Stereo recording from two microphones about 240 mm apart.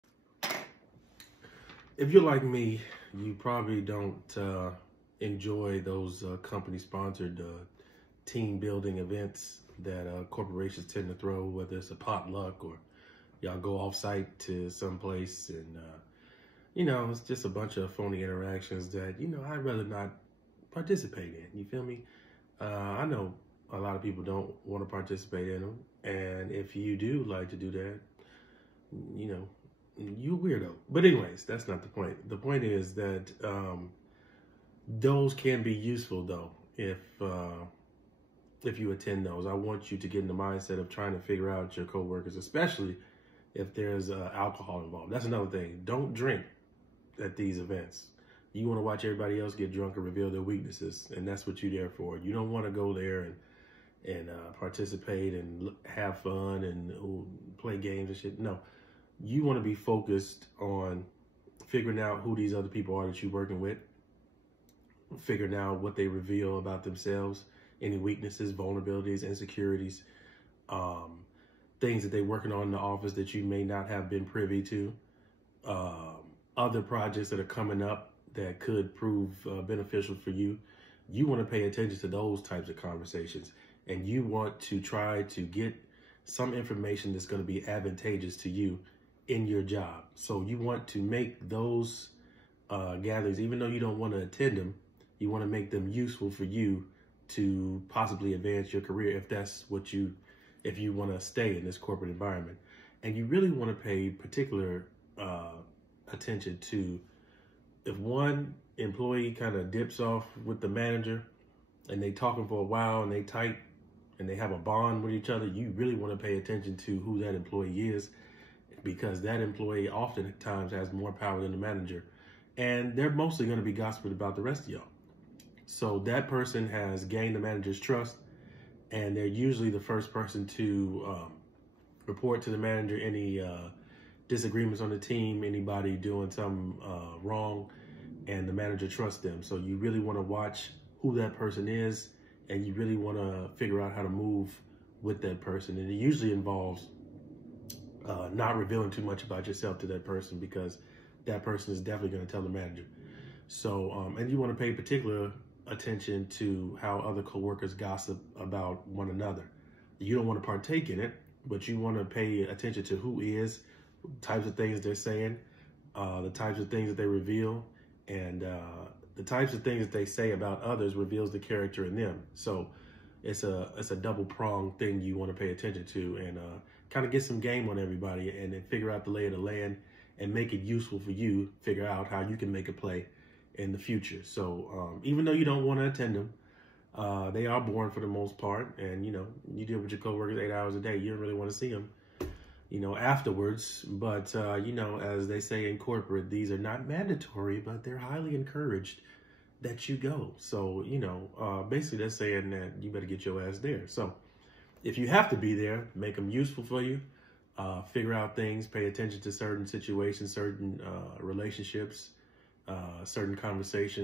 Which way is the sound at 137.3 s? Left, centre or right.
Centre.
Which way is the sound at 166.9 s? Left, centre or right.
Centre.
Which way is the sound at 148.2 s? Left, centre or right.
Centre.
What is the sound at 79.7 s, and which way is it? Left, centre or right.
Speech, centre.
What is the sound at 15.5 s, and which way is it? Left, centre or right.
Speech, centre.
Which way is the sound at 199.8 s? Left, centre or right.
Centre.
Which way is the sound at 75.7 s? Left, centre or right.
Centre.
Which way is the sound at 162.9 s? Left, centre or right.
Centre.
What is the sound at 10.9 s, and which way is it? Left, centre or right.
Speech, centre.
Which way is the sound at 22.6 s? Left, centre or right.
Centre.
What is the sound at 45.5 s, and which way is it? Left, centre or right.
Speech, centre.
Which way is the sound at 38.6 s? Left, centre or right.
Centre.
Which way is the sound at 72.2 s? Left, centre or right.
Centre.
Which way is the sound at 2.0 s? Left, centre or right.
Centre.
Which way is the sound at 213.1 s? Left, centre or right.
Centre.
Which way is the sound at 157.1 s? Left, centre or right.
Centre.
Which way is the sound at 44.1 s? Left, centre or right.
Centre.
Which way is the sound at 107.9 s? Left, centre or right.
Centre.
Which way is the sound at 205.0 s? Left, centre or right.
Centre.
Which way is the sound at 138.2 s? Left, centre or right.
Centre.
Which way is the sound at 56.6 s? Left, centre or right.
Centre.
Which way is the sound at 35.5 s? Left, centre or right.
Centre.